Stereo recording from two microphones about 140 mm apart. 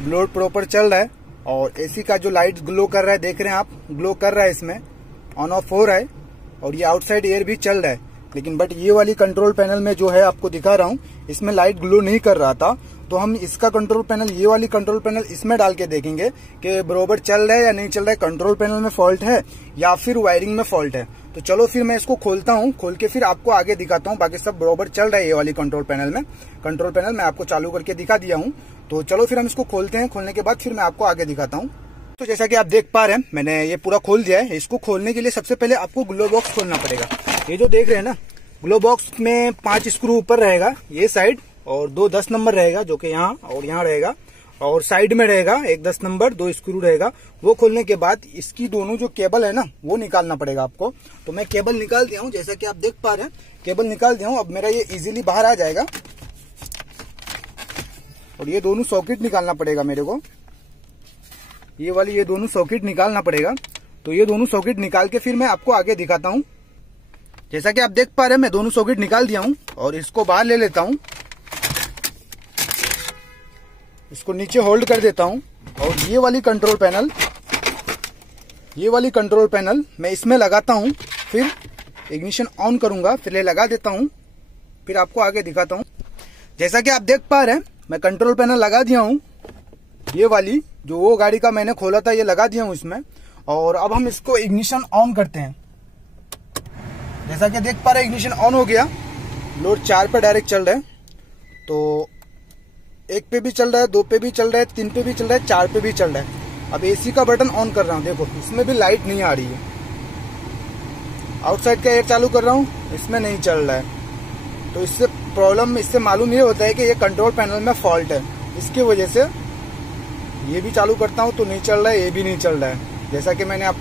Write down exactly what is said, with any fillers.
Blower proper चल रहा है और एसी का जो लाइट ग्लो कर रहा है देख रहे हैं आप, ग्लो कर रहा है, इसमें ऑन ऑफ हो रहा है और ये आउटसाइड एयर भी चल रहा है। लेकिन बट ये वाली कंट्रोल पैनल में जो है आपको दिखा रहा हूँ, इसमें लाइट ग्लो नहीं कर रहा था। तो हम इसका कंट्रोल पैनल, ये वाली कंट्रोल पैनल इसमें डाल के देखेंगे कि बराबर चल रहा है या नहीं चल रहा है, कंट्रोल पैनल में फॉल्ट है या फिर वायरिंग में फॉल्ट है। तो चलो फिर मैं इसको खोलता हूँ, खोल के फिर आपको आगे दिखाता हूँ। बाकी सब बराबर चल रहा है ये वाली कंट्रोल पैनल में। कंट्रोल पैनल मैं आपको चालू करके दिखा दिया हूँ। तो चलो फिर हम इसको खोलते हैं, खोलने के बाद फिर मैं आपको आगे दिखाता हूँ। तो जैसा कि आप देख पा रहे हैं मैंने ये पूरा खोल दिया है। इसको खोलने के लिए सबसे पहले आपको ग्लो बॉक्स खोलना पड़ेगा। ये जो देख रहे हैं ना, ग्लो बॉक्स में पांच स्क्रू ऊपर रहेगा ये साइड और दो दस नंबर रहेगा जो कि यहाँ और यहाँ रहेगा और साइड में रहेगा एक दस नंबर, दो स्क्रू रहेगा। वो खोलने के बाद इसकी दोनों जो केबल है ना वो निकालना पड़ेगा आपको। तो मैं केबल निकाल दिया हूँ, जैसा कि आप देख पा रहे हैं केबल निकाल दिया हूँ। अब मेरा ये इजीली बाहर आ जाएगा और ये दोनों सॉकेट निकालना पड़ेगा मेरे को। ये वाली ये दोनों सॉकेट निकालना पड़ेगा। तो ये दोनों सॉकेट निकाल के फिर मैं आपको आगे दिखाता हूँ। जैसा कि आप देख पा रहे हैं मैं दोनों सॉकेट निकाल दिया हूँ और इसको बाहर ले लेता हूँ, इसको नीचे होल्ड कर देता हूँ और ये वाली कंट्रोल पैनल, ये वाली कंट्रोल पैनल मैं इसमें लगाता हूँ। फिर इग्निशन ऑन करूंगा, फिर ले लगा देता हूँ, फिर आपको आगे दिखाता हूँ। जैसा कि आप देख पा रहे हैं मैं कंट्रोल पैनल लगा दिया हूँ। ये वाली जो वो गाड़ी का मैंने खोला था ये लगा दिया हूँ इसमें। और अब हम इसको इग्निशन ऑन करते हैं। जैसा कि देख पा रहे हैं इग्निशन ऑन हो गया। लोड चार पे डायरेक्ट चल रहा है, तो एक पे भी चल रहा है, दो पे भी चल रहा है, तीन पे भी चल रहा है, चार पे भी चल रहा है। अब एसी का बटन ऑन कर रहा हूँ, देखो इसमें भी लाइट नहीं आ रही है। आउटसाइड का एयर चालू कर रहा हूँ, इसमें नहीं चल रहा है। तो इससे प्रॉब्लम, इससे मालूम ये होता है कि ये कंट्रोल पैनल में फॉल्ट है। इसकी वजह से ये भी चालू करता हूँ तो नहीं चल रहा है, ये भी नहीं चल रहा है। जैसा कि मैंने आप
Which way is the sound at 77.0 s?
65° right (ahead or behind).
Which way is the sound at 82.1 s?
5° left (ahead or behind).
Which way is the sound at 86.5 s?
Centre (ahead or behind).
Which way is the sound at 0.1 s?
10° left (ahead or behind).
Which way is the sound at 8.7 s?
15° left (ahead or behind).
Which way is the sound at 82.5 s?
5° left (ahead or behind).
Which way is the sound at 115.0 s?
5° left (ahead or behind).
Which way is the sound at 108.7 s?
15° left (ahead or behind).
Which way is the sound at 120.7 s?
10° left (ahead or behind).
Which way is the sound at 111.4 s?
10° left (ahead or behind).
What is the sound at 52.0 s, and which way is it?
Speech, 30° left (ahead or behind).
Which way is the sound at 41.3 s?
5° left (ahead or behind).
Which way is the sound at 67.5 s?
5° left (ahead or behind).